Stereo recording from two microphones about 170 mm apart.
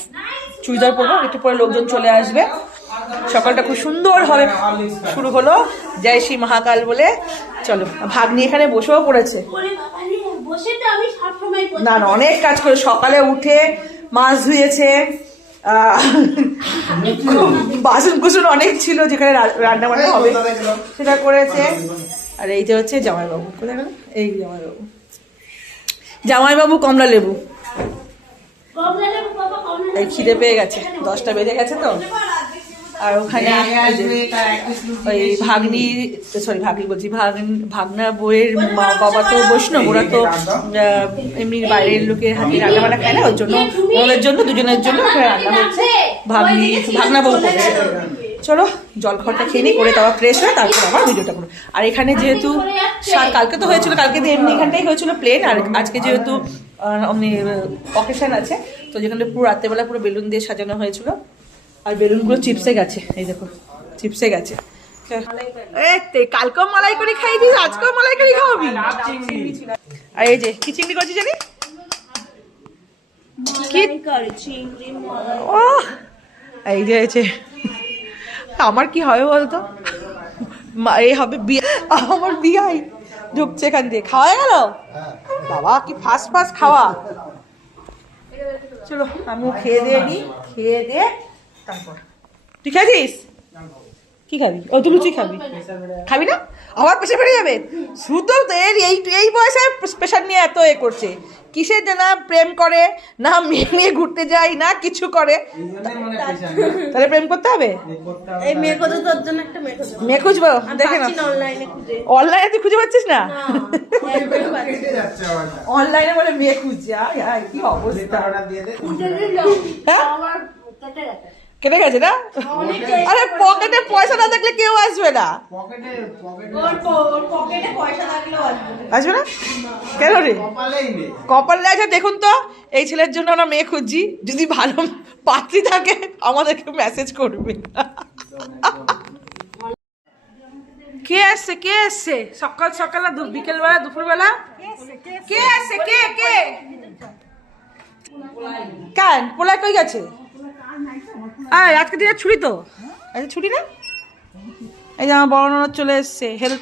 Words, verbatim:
চুড়িদার পরবো, একটু পরে লোকজন চলে আসবে। সকালটা খুব সুন্দর হবে শুরু হলো জয় শ্রী মহাকাল বলে। চলো, ভাগ্নি এখানে বসেও পড়েছে। না না, অনেক কাজ করে সকালে উঠে মাছ ধুয়েছে, বাসন কুসন অনেক ছিল যেখানে রান্না বান্না হবে সেটা করেছে। আর এই যে হচ্ছে জামাইবাবু, কোথায় গেল? এই জামাইবাবু, জামাইবাবু কমলা লেবু। এই খিদে পেয়ে গেছে, দশটা বেজে গেছে তো। আর ওখানে ওই ভাগ্নি সরি ভাগ্নি বলছি ভাগনা বইয়ের মা বাবা তো বৈষ্ণব, ওরা তো এমনি বাইরের লোকের হাতে রান্না বান্না খায় না, ওর জন্য ওদের জন্য দুজনের জন্য রান্না হচ্ছে। ভাগ্নি ভাগনা বউ করছে। চলো জল খাওয়াটা খেয়ে নিই, করে তারপর ফ্রেশ হয়, তারপর আবার ভিডিওটা করবো। আর এখানে যেহেতু কালকে তো হয়েছিল, কালকে তো এমনি এখানটাই হয়েছিল প্লেন, আর আজকে যেহেতু অকেশন আছে তো যেখানে পুরো রাত্রেবেলা পুরো বেলুন দিয়ে সাজানো হয়েছিল। আর বেলুনগুলো চিপসে গেছে, এই দেখো চিপসে গেছে। কালকেও মালাই করে খাই দিস, আজকেও মালাই করে খাওয়াবি। আর এই যে কি চিংড়ি করছি জানি, ও এই যে হয়েছে। আমার কি হবে বলতো, এই হবে আমার বিয়াই ঢুকছে এখান দিয়ে। খাওয়া গেল বাবা, কি ফাস্ট ফাস্ট খাওয়া। চলো আমিও খেয়ে দিয়ে নি, খেয়ে দিয়ে তারপর। তুই খাইছিস? কি খাবি? ও তুই লুচি খাবি? খাবি না? আবার প্রেশার বেড়ে যাবে। শুধু এই এই বয়সে প্রেশার নিয়ে এত এ করছে কিসের, যে না প্রেম করে, না মেয়ে নিয়ে ঘুরতে যায়, না কিছু করে। তাহলে প্রেম করতে হবে। এই মেয়ে খোঁজো, তোর জন্য একটা মেয়ে খোঁজো। মেয়ে খুঁজবো, দেখে না অনলাইনে খুঁজে। অনলাইনে তুই খুঁজে পাচ্ছিস না? অনলাইনে বলে মেয়ে খুঁজছে, কি অবস্থা। কেটে গেছে না? আরে পকেটে পয়সা না থাকলে কেউ আসবে না। আসবে না কেন রে? কপালে আছে। দেখুন তো, এই ছেলের জন্য আমরা মেয়ে খুঁজছি, যদি ভালো পাত্রী থাকে আমাদেরকে মেসেজ করবে। কে আসছে? কে আসছে সকাল সকাল, বিকেল বেলা, দুপুর বেলা? কে আসছে? কে কে কেন পোলা কই গেছে? আয় আজকে দিনে ছুটি তো, আচ্ছা ছুটি না? এই যে আমার বড় ননদ চলে এসছে হেল্প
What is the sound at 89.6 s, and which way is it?
A woman's voice, 15° left (ahead or behind).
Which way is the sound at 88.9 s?
20° left (ahead or behind).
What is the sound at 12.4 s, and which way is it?
A woman's voice, 5° left (ahead or behind).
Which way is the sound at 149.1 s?
Centre (ahead or behind).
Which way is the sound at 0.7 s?
10° left (ahead or behind).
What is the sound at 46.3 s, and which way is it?
Speech, 5° left (ahead or behind).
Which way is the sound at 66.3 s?
Centre (ahead or behind).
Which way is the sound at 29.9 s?
20° left (ahead or behind).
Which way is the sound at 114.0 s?
Centre (ahead or behind).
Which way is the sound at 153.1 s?
45° left (ahead or behind).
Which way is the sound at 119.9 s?
35° left (ahead or behind).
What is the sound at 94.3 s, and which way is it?
A woman's voice, 35° left (ahead or behind).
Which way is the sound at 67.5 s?
Centre (ahead or behind).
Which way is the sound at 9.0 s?
15° left (ahead or behind).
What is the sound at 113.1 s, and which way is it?
Speech, centre (ahead or behind).